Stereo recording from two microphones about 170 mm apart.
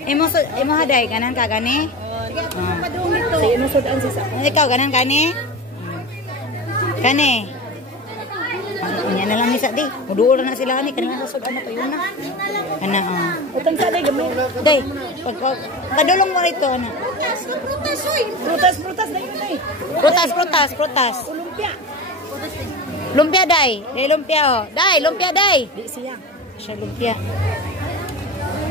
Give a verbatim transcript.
Imo sud imo haday ganan ka gani? Oh. Padung ito. Imo sudan si sa. Ikaw ganan gani? Kani. Nya na lang ni sa di. Muduol na sila ni kanina sa sudan na to yun na. Ana oh. Utang sa day gamay. Day. Pag padulong mo rito na. Prutas oy. Prutas prutas day day. Prutas prutas prutas. Lumpia. Lumpia day. Day lumpia oh. Day lumpia day. Di siya. Siya lumpia.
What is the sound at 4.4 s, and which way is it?
Speech, 45° left (ahead or behind).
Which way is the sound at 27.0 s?
45° left (ahead or behind).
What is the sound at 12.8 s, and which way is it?
Speech, 45° left (ahead or behind).